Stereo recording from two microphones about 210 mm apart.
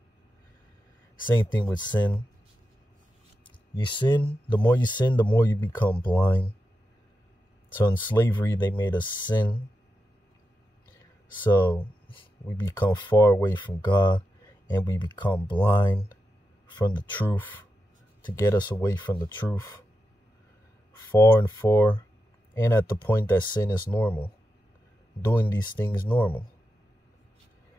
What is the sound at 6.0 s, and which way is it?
Speech, 10° left (ahead or behind).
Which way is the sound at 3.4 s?
25° left (ahead or behind).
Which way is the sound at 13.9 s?
20° left (ahead or behind).